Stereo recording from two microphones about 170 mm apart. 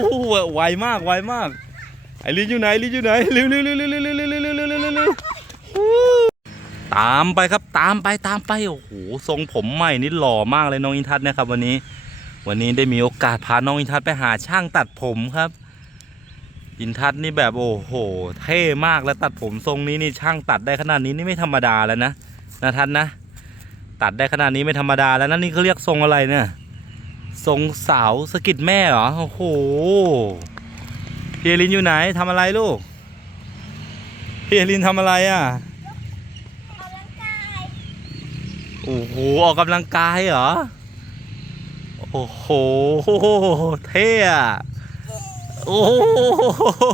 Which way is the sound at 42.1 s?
Centre (ahead or behind).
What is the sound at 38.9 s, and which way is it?
Speech, centre (ahead or behind).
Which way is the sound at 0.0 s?
5° left (ahead or behind).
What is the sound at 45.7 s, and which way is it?
Speech, centre (ahead or behind).